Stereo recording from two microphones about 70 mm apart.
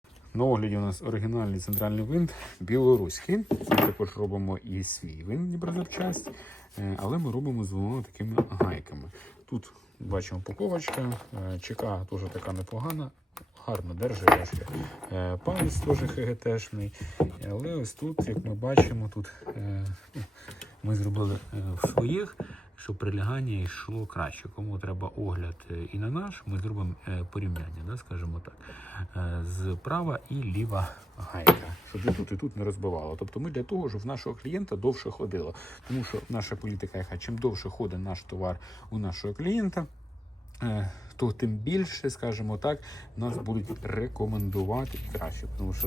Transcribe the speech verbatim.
На огляді у нас оригінальний центральний винт білоруський. Ми також робимо і свій винт Дніпрозапчасть, але ми робимо з двома такими гайками. Тут бачимо упаковочка, ЧК теж така непогана, гарно держить. Палець теж ХГТшний, але ось тут, як ми бачимо, тут ми зробили в своїх, щоб прилягання йшло краще. Кому треба огляд і на наш, ми зробимо порівняння, да, скажімо так, з права і ліва гайка, щоб і тут, і тут не розбивало. Тобто ми для того, щоб в нашого клієнта довше ходило. Тому що наша політика, яка чим довше ходить наш товар у нашого клієнта, то тим більше, скажімо так, нас будуть рекомендувати краще. Тому що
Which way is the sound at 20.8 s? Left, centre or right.
Centre.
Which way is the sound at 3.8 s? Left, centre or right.
Left.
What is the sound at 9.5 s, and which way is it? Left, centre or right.
Speech, centre.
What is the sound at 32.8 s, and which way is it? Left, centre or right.
Speech, left.